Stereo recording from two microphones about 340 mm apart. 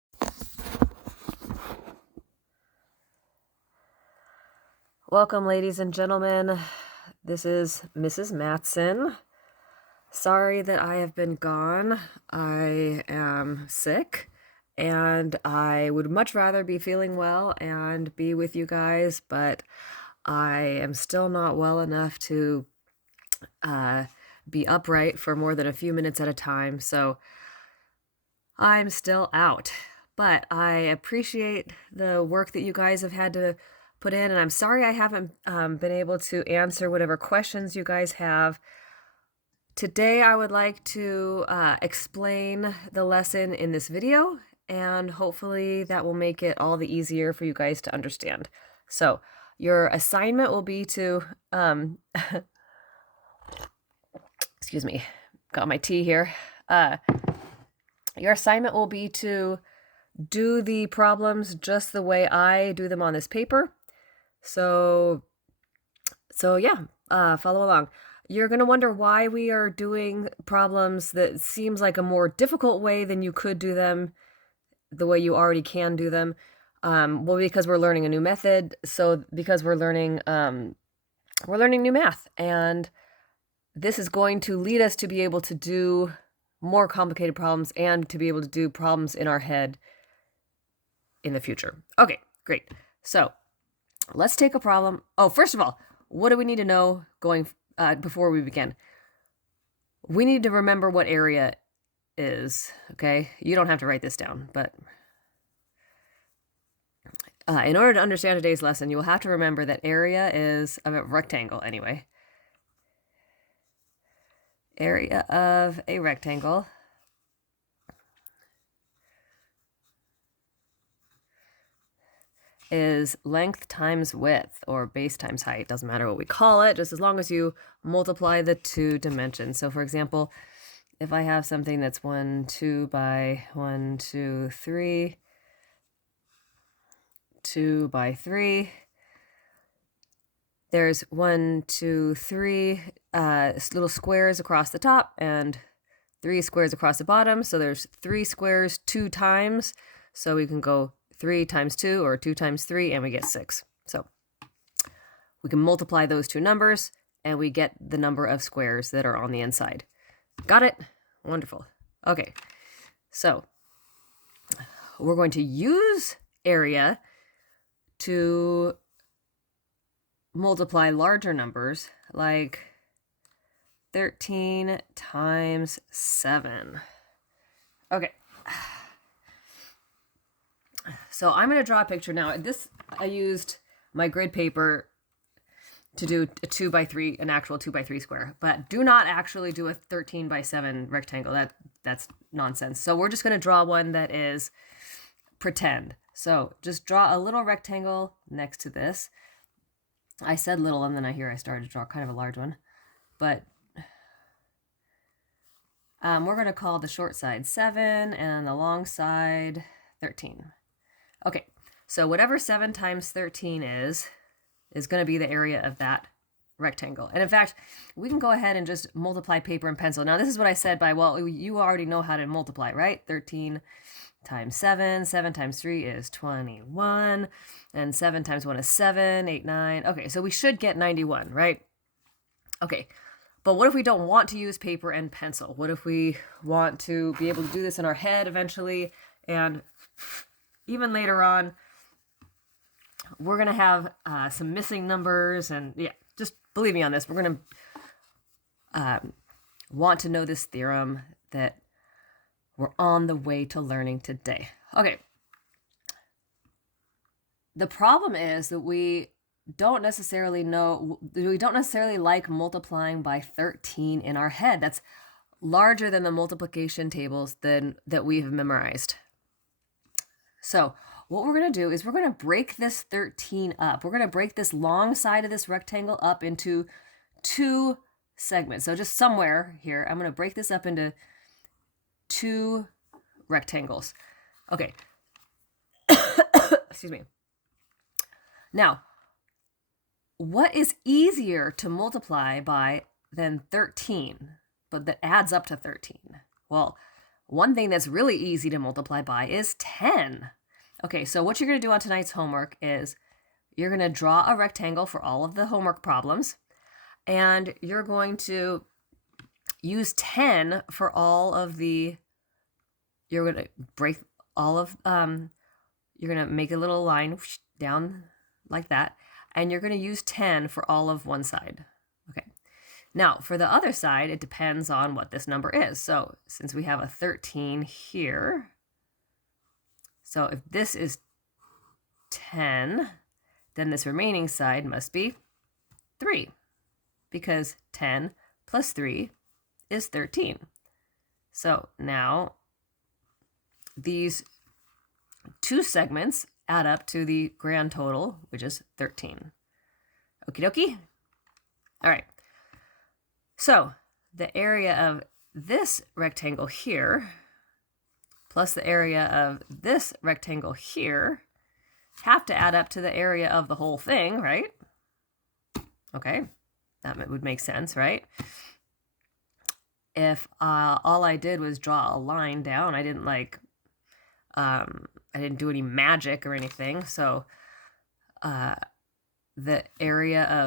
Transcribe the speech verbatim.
Welcome, ladies and gentlemen. This is Missus Matson. Sorry that I have been gone. I am sick, and I would much rather be feeling well and be with you guys, but I am still not well enough to uh, be upright for more than a few minutes at a time, so I'm still out. But I appreciate the work that you guys have had to put in, and I'm sorry I haven't um, been able to answer whatever questions you guys have. Today I would like to uh, explain the lesson in this video, and hopefully that will make it all the easier for you guys to understand. So your assignment will be to, um, excuse me, got my tea here. Uh, your assignment will be to do the problems just the way I do them on this paper. So, so yeah, uh, follow along. You're going to wonder why we are doing problems that seems like a more difficult way than you could do them the way you already can do them. Um, well, because we're learning a new method. So because we're learning, um, we're learning new math, and this is going to lead us to be able to do more complicated problems and to be able to do problems in our head in the future. Okay, great. So let's take a problem. Oh, first of all, what do we need to know going Uh, before we begin? We need to remember what area is, okay? You don't have to write this down, but uh, in order to understand today's lesson, you will have to remember that area is of a rectangle anyway. Area of a rectangle is length times width, or base times height. Doesn't matter what we call it, just as long as you multiply the two dimensions. So for example, if I have something that's one, two by one, two, three, two by three, there's one, two, three uh, little squares across the top and three squares across the bottom. So there's three squares two times. So we can go three times two, or two times three, and we get six. So we can multiply those two numbers, and we get the number of squares that are on the inside. Got it? Wonderful. Okay, so we're going to use area to multiply larger numbers, like thirteen times seven. Okay. So I'm going to draw a picture now. This, I used my grid paper to do a two by three, an actual two by three square, but do not actually do a thirteen by seven rectangle. That that's nonsense. So we're just going to draw one that is pretend. So just draw a little rectangle next to this. I said little, and then I hear I started to draw kind of a large one, but Um, we're going to call the short side seven and the long side thirteen. Okay, so whatever seven times thirteen is, is going to be the area of that rectangle. And in fact, we can go ahead and just multiply paper and pencil. Now, this is what I said by, well, you already know how to multiply, right? thirteen times seven, seven times three is twenty-one, and seven times one is seven, eight, nine. Okay, so we should get ninety-one, right? Okay, but what if we don't want to use paper and pencil? What if we want to be able to do this in our head eventually, and even later on, we're going to have uh, some missing numbers, and yeah, just believe me on this. We're going to um, want to know this theorem that we're on the way to learning today. Okay. The problem is that we don't necessarily know, we don't necessarily like multiplying by thirteen in our head. That's larger than the multiplication tables than, that we have memorized. So what we're going to do is we're going to break this thirteen up. We're going to break this long side of this rectangle up into two segments. So just somewhere here, I'm going to break this up into two rectangles. Okay. Excuse me. Now, what is easier to multiply by than thirteen, but that adds up to thirteen? Well, one thing that's really easy to multiply by is ten. Okay, so what you're going to do on tonight's homework is you're going to draw a rectangle for all of the homework problems, and you're going to use ten for all of the, you're going to break all of, um, you're going to make a little line down like that, and you're going to use ten for all of one side. Okay. Now, for the other side, it depends on what this number is. So since we have a thirteen here, so if this is ten, then this remaining side must be three, because ten plus three is thirteen. So now these two segments add up to the grand total, which is thirteen. Okie dokie? All right. So the area of this rectangle here plus the area of this rectangle here have to add up to the area of the whole thing, right? Okay, that would make sense, right? If uh, all I did was draw a line down, I didn't like, um, I didn't do any magic or anything, so uh, the area of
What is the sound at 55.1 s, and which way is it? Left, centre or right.
Speech, left.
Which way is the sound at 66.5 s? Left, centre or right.
Centre.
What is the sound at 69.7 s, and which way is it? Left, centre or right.
A woman's voice, left.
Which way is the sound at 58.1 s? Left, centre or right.
Left.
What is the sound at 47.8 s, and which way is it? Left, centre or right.
A woman's voice, left.